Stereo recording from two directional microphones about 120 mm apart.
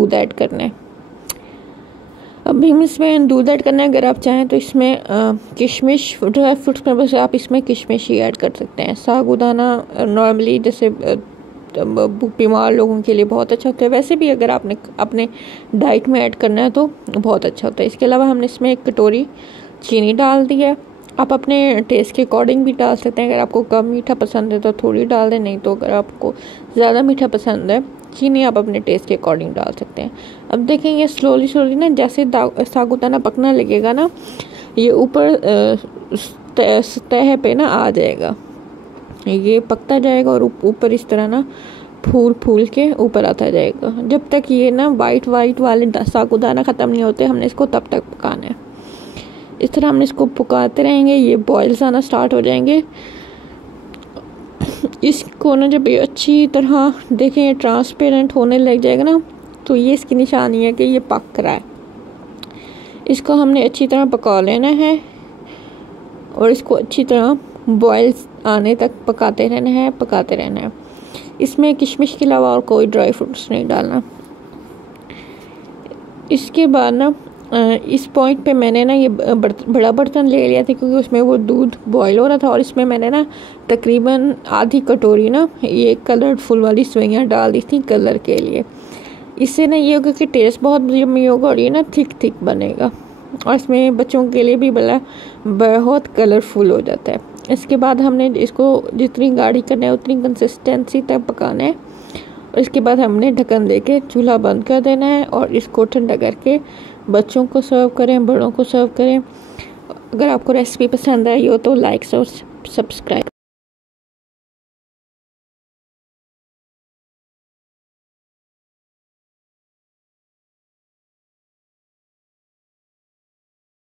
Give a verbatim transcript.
दूध ऐड करना है। अब हम इसमें दूध ऐड करना है। अगर आप चाहें तो इसमें किशमिश, ड्राई फ्रूट्स में बस आप इसमें किशमिश ही ऐड कर सकते हैं। साबूदाना नॉर्मली जैसे बीमार लोगों के लिए बहुत अच्छा होता है, वैसे भी अगर आपने अपने डाइट में ऐड करना है तो बहुत अच्छा होता है। इसके अलावा हमने इसमें एक कटोरी चीनी डाल दी है। आप अपने टेस्ट के अकॉर्डिंग भी डाल सकते हैं। अगर आपको कम मीठा पसंद है तो थोड़ी डाल दें, नहीं तो अगर आपको ज़्यादा मीठा पसंद है चीनी आप अपने टेस्ट के अकॉर्डिंग डाल सकते हैं। अब देखें ये स्लोली स्लोली ना जैसे साबूदाना पकना लगेगा ना, ये ऊपर सतह पे ना आ जाएगा, ये पकता जाएगा और ऊपर इस तरह ना फूल फूल के ऊपर आता जाएगा। जब तक ये ना वाइट वाइट वाले साबूदाना ख़त्म नहीं होते हमने इसको तब तक पकाना है। इस तरह हमने इसको पकाते रहेंगे, ये बॉयल्स आना स्टार्ट हो जाएंगे। इसको ना जब ये अच्छी तरह देखें ये ट्रांसपेरेंट होने लग जाएगा ना, तो ये इसकी निशानी है कि ये पक रहा है। इसको हमने अच्छी तरह पका लेना है और इसको अच्छी तरह बॉयल्स आने तक पकाते रहना है पकाते रहना है। इसमें किशमिश के अलावा और कोई ड्राई फ्रूट्स नहीं डालना। इसके बाद ना इस पॉइंट पे मैंने ना ये बड़ा बर्तन ले लिया था क्योंकि उसमें वो दूध बॉयल हो रहा था, और इसमें मैंने ना तकरीबन आधी कटोरी ना ये कलरफुल वाली सेवइयाँ डाल दी थी कलर के लिए। इससे ना ये होगा कि टेस्ट बहुत यम्मी होगा और ये ना थिक थिक बनेगा, और इसमें बच्चों के लिए भी बड़ा बहुत कलरफुल हो जाता है। इसके बाद हमने इसको जितनी गाढ़ी करना है उतनी कंसिस्टेंसी तक पकाना है, और इसके बाद हमने ढक्कन देके चूल्हा बंद कर देना है और इसको ठंडा करके बच्चों को सर्व करें, बड़ों को सर्व करें। अगर आपको रेसिपी पसंद आई हो तो लाइक और सब्सक्राइब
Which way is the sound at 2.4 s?
40° right (ahead or behind).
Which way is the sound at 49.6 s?
45° right (ahead or behind).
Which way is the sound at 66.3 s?
40° right (ahead or behind).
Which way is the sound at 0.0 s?
40° right (ahead or behind).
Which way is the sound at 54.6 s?
30° right (ahead or behind).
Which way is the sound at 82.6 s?
40° right (ahead or behind).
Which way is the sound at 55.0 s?
50° right (ahead or behind).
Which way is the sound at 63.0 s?
40° right (ahead or behind).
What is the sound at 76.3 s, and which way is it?
A woman's voice, 45° right (ahead or behind).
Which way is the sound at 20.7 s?
40° right (ahead or behind).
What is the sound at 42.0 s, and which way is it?
Speech, 45° right (ahead or behind).